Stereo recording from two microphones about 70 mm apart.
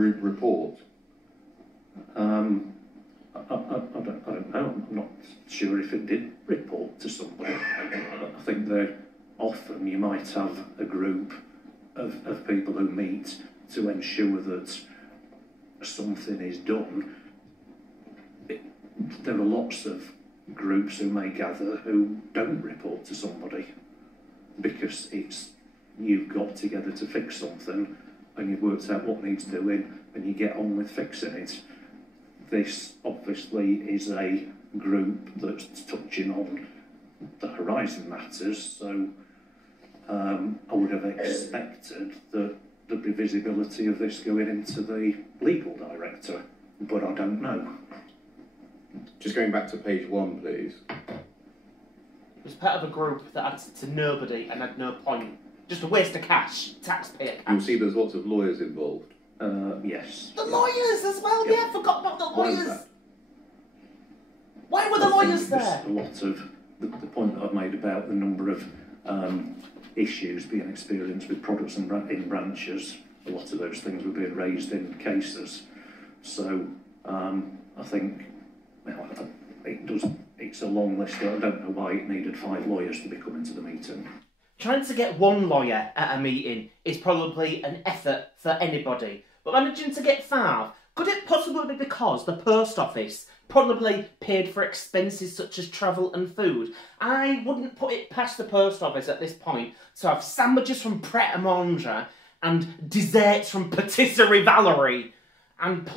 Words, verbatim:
report. Um, I, I, I, don't, I don't know, I'm not sure if it did report to somebody. I think that often you might have a group of, of people who meet to ensure that something is done. It, there are lots of groups who may gather who don't report to somebody because it's you've got together to fix something and you've worked out what needs doing and you get on with fixing it. This obviously is a group that's touching on the Horizon matters, so um, I would have expected that there'd be visibility of this going into the legal director, but I don't know. Just going back to page one, please. It was part of a group that answered to nobody and had no point. Just a waste of cash, taxpayer cash. You'll see there's lots of lawyers involved. Uh, yes. The lawyers as well, yeah, yeah forgot about the lawyers. Why were the I lawyers there? A lot of, the, the point that I've made about the number of um, issues being experienced with products in, in branches, a lot of those things were being raised in cases. So um, I think well, it does, it's a long list. I don't know why it needed five lawyers to be coming to the meeting. Trying to get one lawyer at a meeting is probably an effort for anybody, but managing to get five, could it possibly be because the post office probably paid for expenses such as travel and food? I wouldn't put it past the post office at this point to have sandwiches from Pret a Manger and desserts from Patisserie Valerie and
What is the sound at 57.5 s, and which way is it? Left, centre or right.
Speech, centre.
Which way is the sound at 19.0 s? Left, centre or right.
Centre.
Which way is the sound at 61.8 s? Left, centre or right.
Left.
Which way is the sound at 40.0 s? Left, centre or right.
Centre.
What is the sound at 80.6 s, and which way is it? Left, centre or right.
Speech, centre.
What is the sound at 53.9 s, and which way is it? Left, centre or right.
A man's voice, left.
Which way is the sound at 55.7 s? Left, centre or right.
Left.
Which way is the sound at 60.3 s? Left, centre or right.
Left.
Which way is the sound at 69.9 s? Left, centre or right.
Centre.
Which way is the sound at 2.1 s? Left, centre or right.
Centre.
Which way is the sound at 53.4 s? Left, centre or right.
Left.